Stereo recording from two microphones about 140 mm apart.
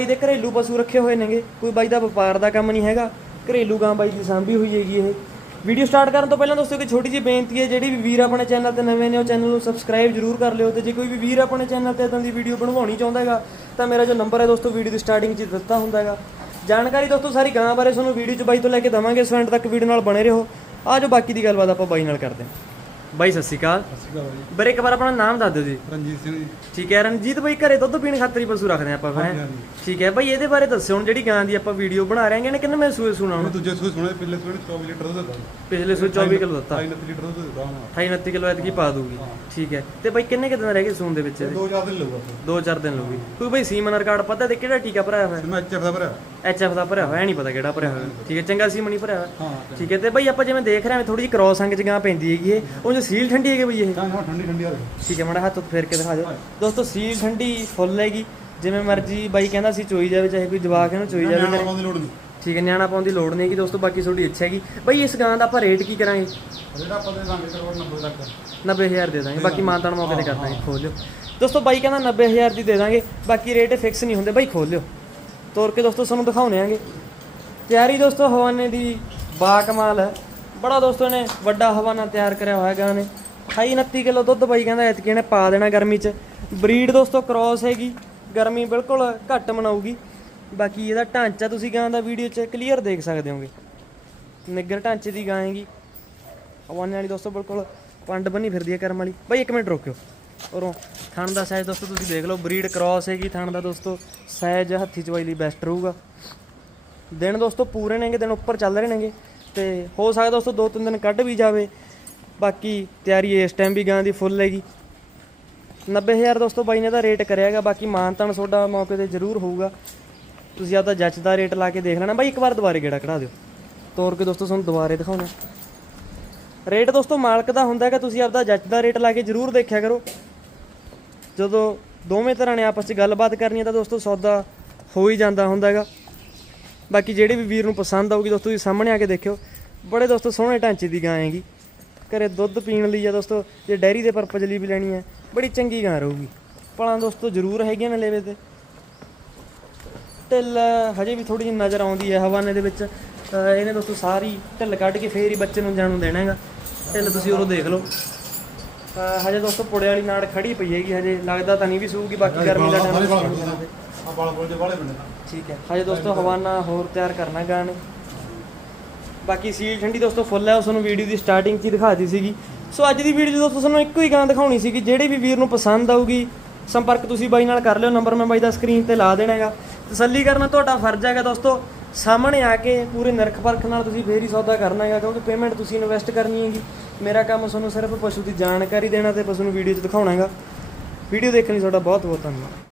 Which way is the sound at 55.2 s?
5° left (ahead or behind).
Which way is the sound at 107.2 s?
10° left (ahead or behind).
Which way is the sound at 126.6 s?
10° left (ahead or behind).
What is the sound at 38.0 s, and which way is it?
Speech, 10° left (ahead or behind).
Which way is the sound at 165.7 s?
5° left (ahead or behind).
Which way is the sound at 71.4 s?
Centre (ahead or behind).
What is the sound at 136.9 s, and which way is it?
Speech, 5° left (ahead or behind).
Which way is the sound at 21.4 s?
10° left (ahead or behind).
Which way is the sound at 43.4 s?
5° left (ahead or behind).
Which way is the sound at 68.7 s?
20° left (ahead or behind).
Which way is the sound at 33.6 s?
5° right (ahead or behind).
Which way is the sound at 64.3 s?
15° left (ahead or behind).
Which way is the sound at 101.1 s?
Centre (ahead or behind).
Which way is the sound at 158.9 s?
15° left (ahead or behind).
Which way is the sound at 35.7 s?
10° left (ahead or behind).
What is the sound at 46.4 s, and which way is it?
A man's voice, 10° left (ahead or behind).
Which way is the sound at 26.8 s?
10° left (ahead or behind).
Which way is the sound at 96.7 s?
5° left (ahead or behind).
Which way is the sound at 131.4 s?
10° left (ahead or behind).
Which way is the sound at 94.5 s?
10° left (ahead or behind).